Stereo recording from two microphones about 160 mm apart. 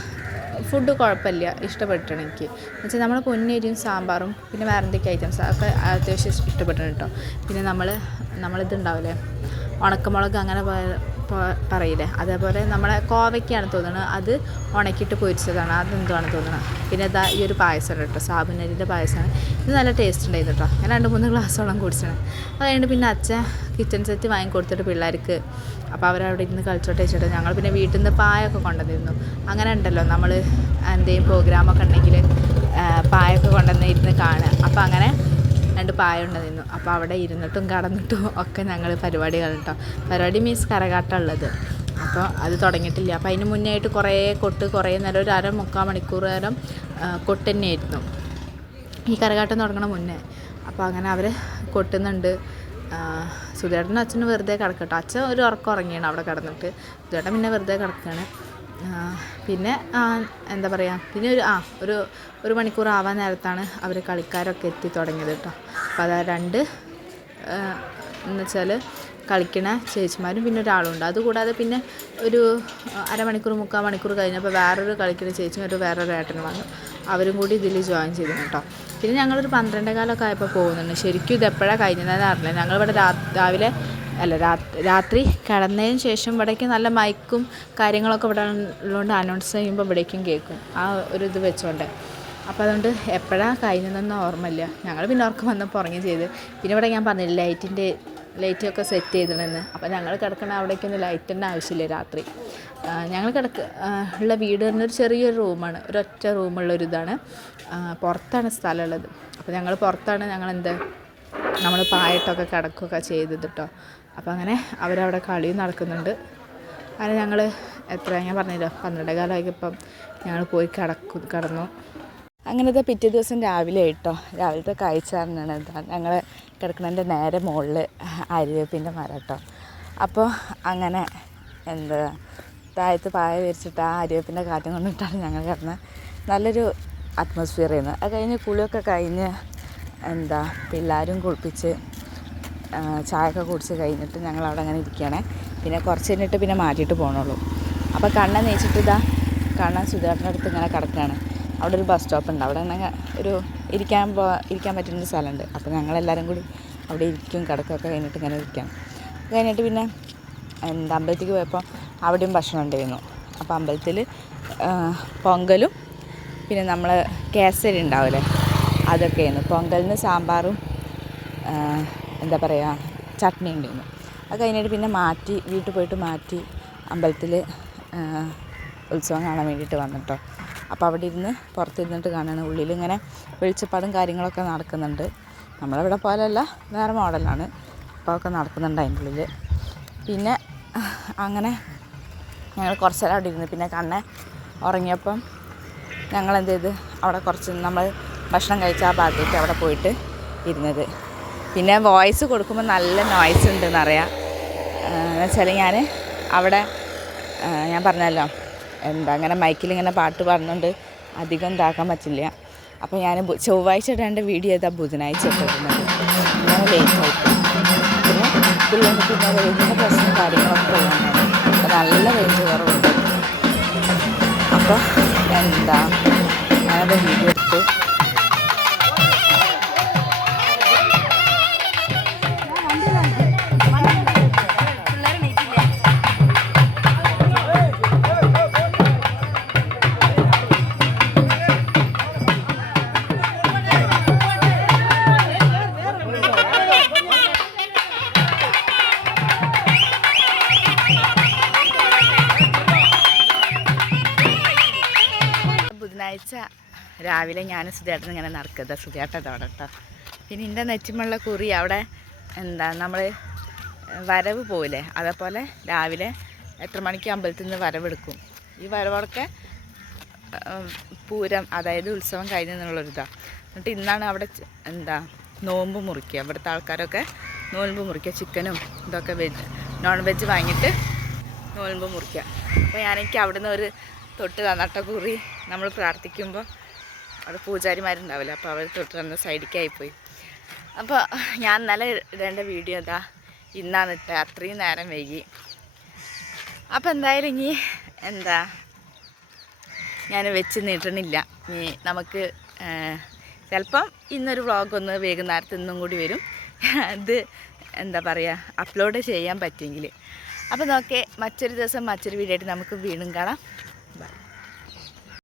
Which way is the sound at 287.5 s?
10° right (ahead or behind).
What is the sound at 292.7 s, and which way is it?
Speech, 10° right (ahead or behind).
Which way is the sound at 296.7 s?
Centre (ahead or behind).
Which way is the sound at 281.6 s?
Centre (ahead or behind).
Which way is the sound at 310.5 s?
5° right (ahead or behind).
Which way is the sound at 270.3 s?
5° right (ahead or behind).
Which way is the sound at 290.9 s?
Centre (ahead or behind).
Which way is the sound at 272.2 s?
Centre (ahead or behind).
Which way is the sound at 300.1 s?
10° right (ahead or behind).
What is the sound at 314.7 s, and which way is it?
Crow, 90° right.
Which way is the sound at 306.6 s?
10° right (ahead or behind).